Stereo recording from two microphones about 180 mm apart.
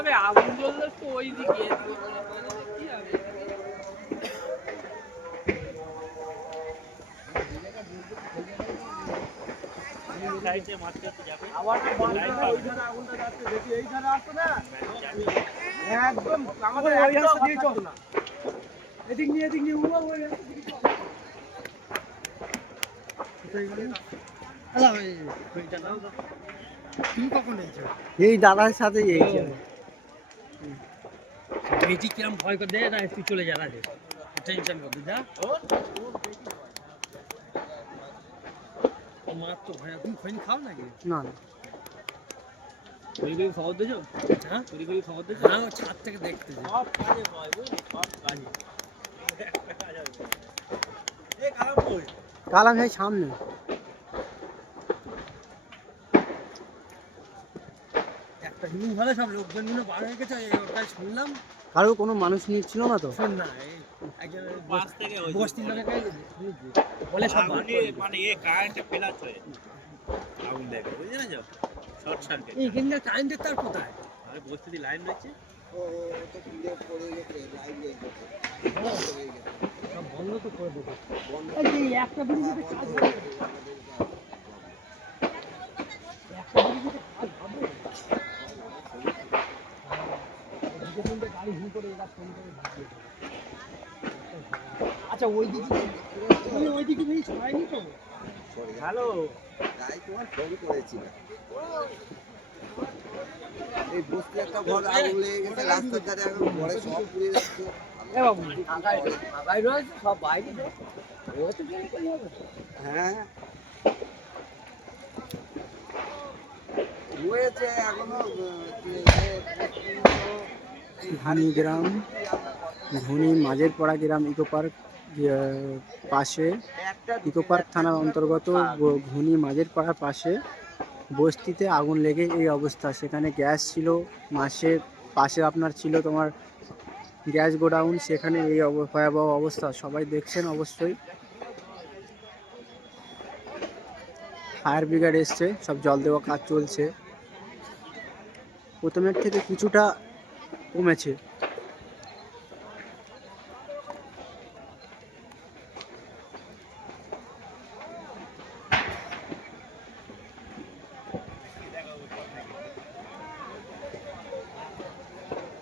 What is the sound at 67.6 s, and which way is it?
Speech, 45° right (ahead or behind).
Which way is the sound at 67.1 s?
55° right (ahead or behind).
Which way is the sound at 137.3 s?
Centre (ahead or behind).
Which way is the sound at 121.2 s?
Centre (ahead or behind).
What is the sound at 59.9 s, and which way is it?
Speech, 85° right.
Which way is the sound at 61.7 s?
25° right (ahead or behind).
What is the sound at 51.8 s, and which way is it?
Speech, 10° left (ahead or behind).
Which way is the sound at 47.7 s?
35° right (ahead or behind).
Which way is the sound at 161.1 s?
35° left (ahead or behind).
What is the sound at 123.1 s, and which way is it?
Speech, centre (ahead or behind).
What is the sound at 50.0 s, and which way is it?
Speech, 35° right (ahead or behind).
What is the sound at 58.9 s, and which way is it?
A man's voice, 65° right (ahead or behind).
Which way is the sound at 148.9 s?
5° left (ahead or behind).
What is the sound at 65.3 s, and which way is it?
Speech, 75° right (ahead or behind).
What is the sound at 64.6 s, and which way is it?
Speech, 40° right (ahead or behind).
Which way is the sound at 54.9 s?
45° left (ahead or behind).